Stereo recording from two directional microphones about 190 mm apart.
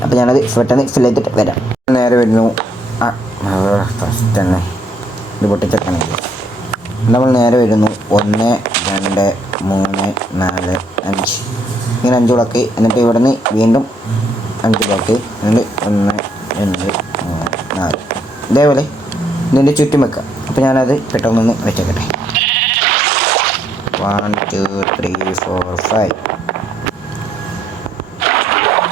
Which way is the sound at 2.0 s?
20° left (ahead or behind).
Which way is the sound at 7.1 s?
20° left (ahead or behind).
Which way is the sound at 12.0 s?
25° left (ahead or behind).